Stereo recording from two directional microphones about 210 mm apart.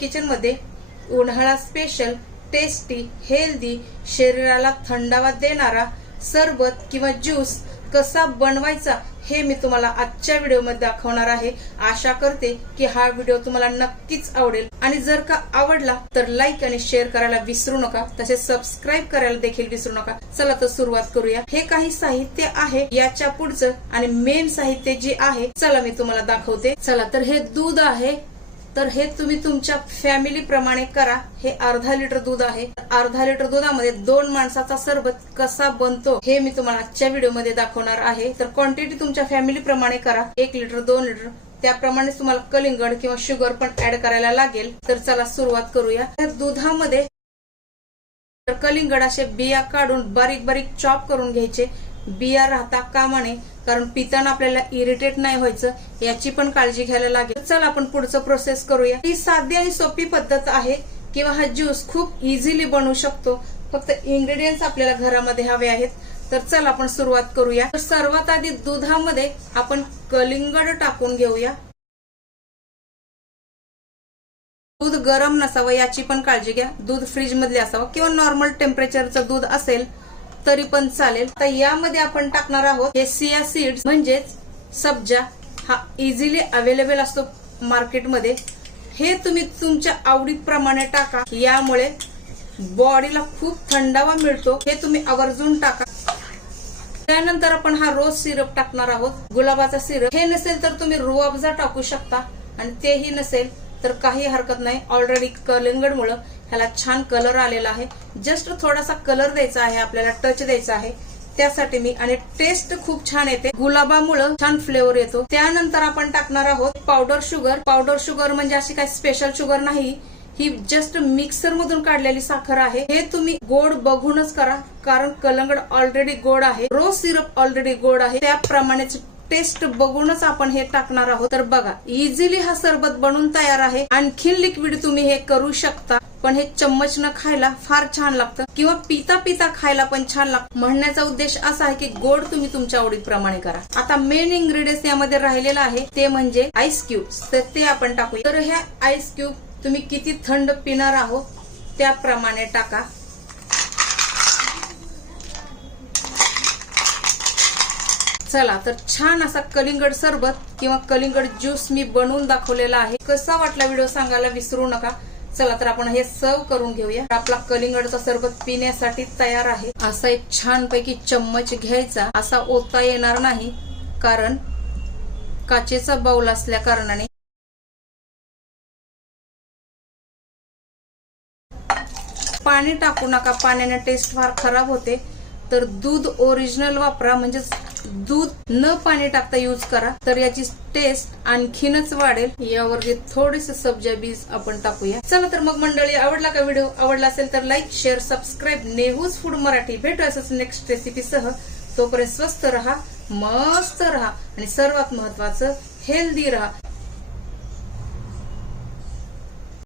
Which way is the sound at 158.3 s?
50° left (ahead or behind).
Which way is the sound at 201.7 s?
50° left (ahead or behind).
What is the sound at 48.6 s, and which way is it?
Speech, 55° left (ahead or behind).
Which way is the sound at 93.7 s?
50° left (ahead or behind).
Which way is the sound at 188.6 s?
50° left (ahead or behind).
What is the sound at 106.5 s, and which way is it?
A woman's voice, 50° left (ahead or behind).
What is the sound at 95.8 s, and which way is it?
Music, 50° left (ahead or behind).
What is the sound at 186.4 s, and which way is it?
A woman's voice, 50° left (ahead or behind).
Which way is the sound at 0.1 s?
45° left (ahead or behind).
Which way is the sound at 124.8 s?
50° left (ahead or behind).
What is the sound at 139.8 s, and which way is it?
A woman's voice, 55° left (ahead or behind).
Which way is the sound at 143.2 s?
50° left (ahead or behind).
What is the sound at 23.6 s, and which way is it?
Speech, 50° left (ahead or behind).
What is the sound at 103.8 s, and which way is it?
A woman's voice, 50° left (ahead or behind).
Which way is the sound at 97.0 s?
50° left (ahead or behind).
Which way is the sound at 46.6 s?
50° left (ahead or behind).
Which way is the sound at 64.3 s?
50° left (ahead or behind).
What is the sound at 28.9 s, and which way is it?
Speech, 55° left (ahead or behind).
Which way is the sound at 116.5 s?
50° left (ahead or behind).